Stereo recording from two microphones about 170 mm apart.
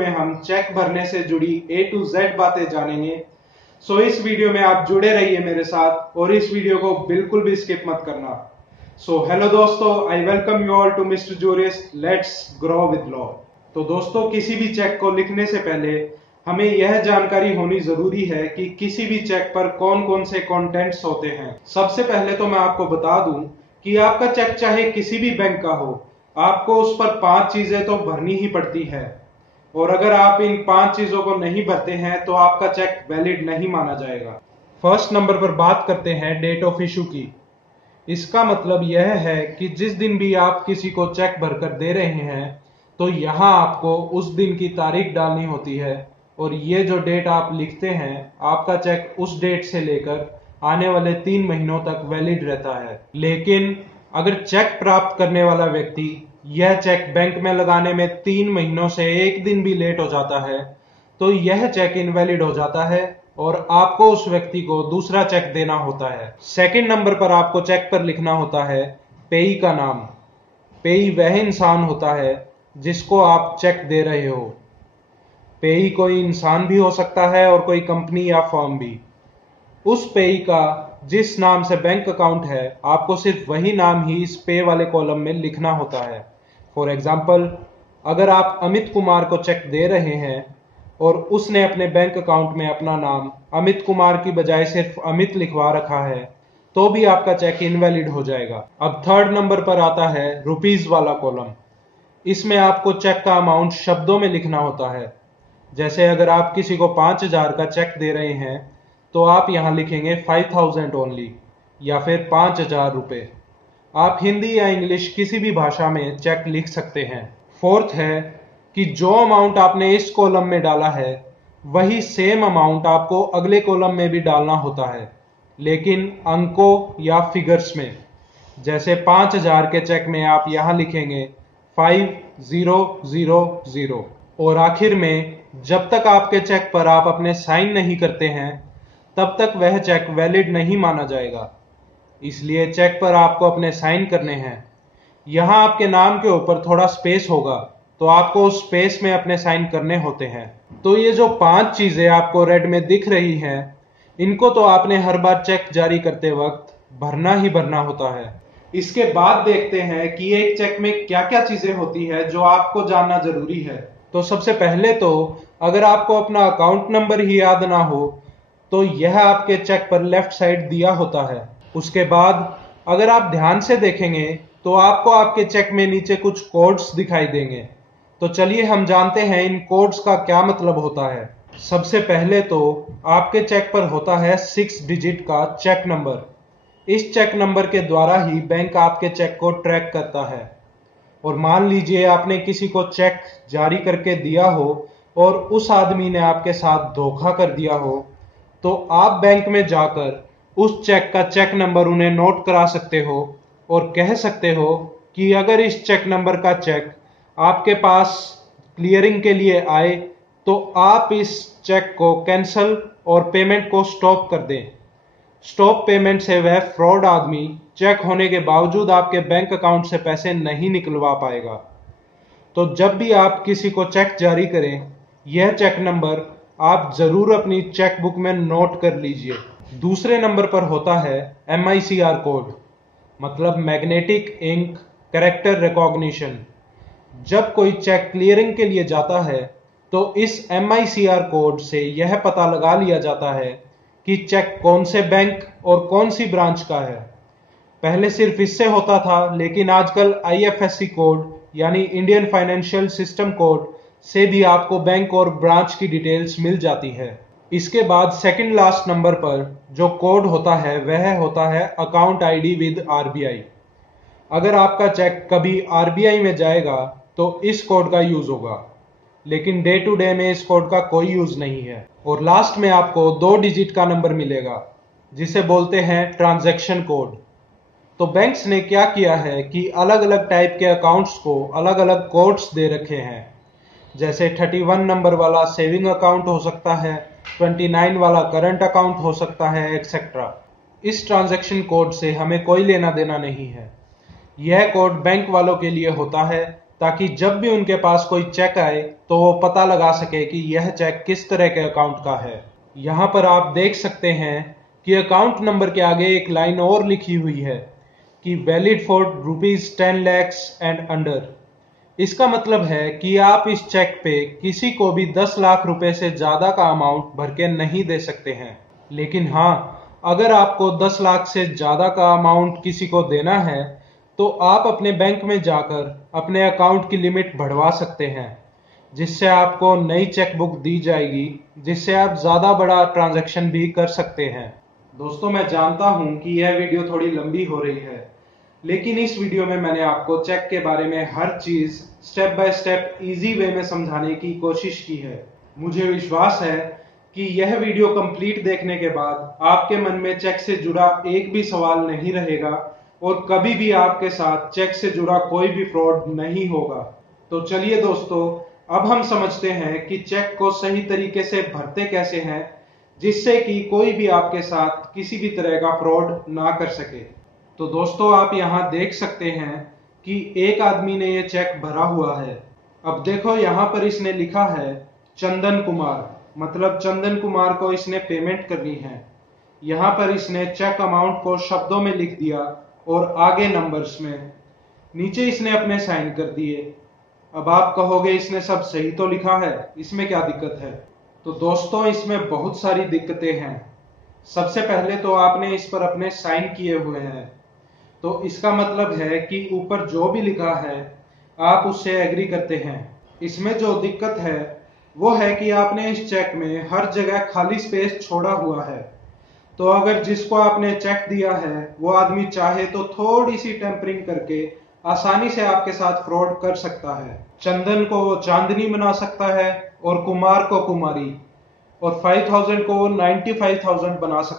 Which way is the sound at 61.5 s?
10° right (ahead or behind).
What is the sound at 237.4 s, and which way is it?
Speech, 10° right (ahead or behind).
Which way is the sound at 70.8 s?
10° right (ahead or behind).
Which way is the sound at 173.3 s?
5° right (ahead or behind).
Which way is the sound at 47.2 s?
15° right (ahead or behind).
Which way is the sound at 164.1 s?
10° right (ahead or behind).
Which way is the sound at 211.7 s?
Centre (ahead or behind).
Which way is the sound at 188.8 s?
15° right (ahead or behind).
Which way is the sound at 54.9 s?
15° right (ahead or behind).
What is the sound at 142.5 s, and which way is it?
A man's voice, 10° right (ahead or behind).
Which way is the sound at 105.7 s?
15° right (ahead or behind).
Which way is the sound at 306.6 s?
15° right (ahead or behind).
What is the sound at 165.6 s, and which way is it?
A man's voice, 10° right (ahead or behind).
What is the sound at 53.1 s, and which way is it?
Speech, 10° right (ahead or behind).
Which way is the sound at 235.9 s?
5° right (ahead or behind).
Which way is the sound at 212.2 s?
5° right (ahead or behind).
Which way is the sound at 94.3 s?
15° right (ahead or behind).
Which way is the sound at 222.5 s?
10° right (ahead or behind).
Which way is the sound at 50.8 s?
10° right (ahead or behind).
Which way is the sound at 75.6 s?
15° right (ahead or behind).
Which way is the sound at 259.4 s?
15° right (ahead or behind).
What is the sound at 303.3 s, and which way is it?
A man's voice, 15° right (ahead or behind).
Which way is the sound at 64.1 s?
15° right (ahead or behind).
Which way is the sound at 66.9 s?
20° right (ahead or behind).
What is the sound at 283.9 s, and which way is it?
A man's voice, 10° right (ahead or behind).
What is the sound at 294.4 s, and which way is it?
A man's voice, 15° right (ahead or behind).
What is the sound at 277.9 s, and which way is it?
Speech, 10° right (ahead or behind).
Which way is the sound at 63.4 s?
20° right (ahead or behind).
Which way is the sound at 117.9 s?
10° right (ahead or behind).